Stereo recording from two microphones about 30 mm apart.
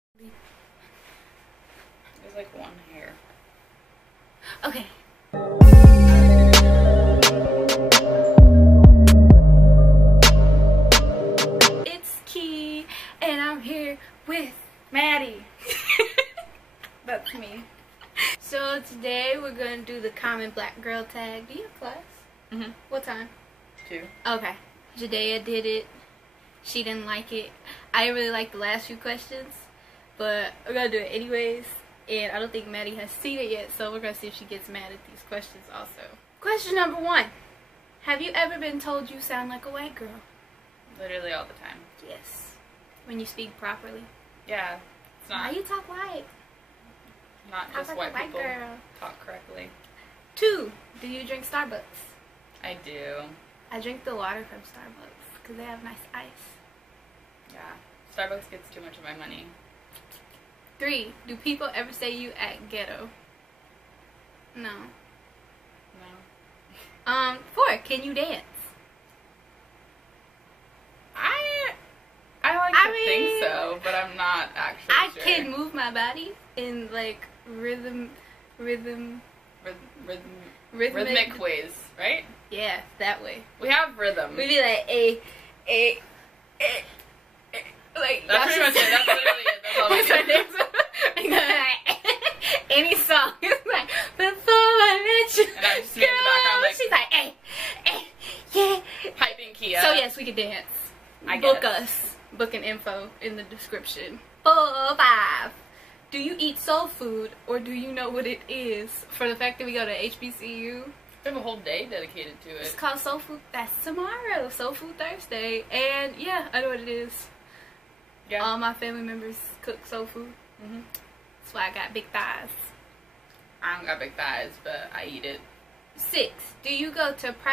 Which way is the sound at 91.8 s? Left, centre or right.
Centre.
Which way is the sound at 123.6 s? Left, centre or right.
Centre.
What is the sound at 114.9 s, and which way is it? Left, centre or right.
A woman's voice, centre.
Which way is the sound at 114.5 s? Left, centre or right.
Left.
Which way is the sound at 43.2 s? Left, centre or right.
Centre.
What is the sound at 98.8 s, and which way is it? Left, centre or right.
Speech, centre.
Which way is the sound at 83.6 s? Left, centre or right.
Centre.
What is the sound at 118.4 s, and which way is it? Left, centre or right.
A woman's voice, centre.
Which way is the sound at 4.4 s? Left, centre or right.
Centre.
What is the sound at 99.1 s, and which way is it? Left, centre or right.
A woman's voice, centre.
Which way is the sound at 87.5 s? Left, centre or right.
Centre.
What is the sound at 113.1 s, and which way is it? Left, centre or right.
A woman's voice, centre.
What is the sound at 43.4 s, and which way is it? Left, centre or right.
A woman's voice, centre.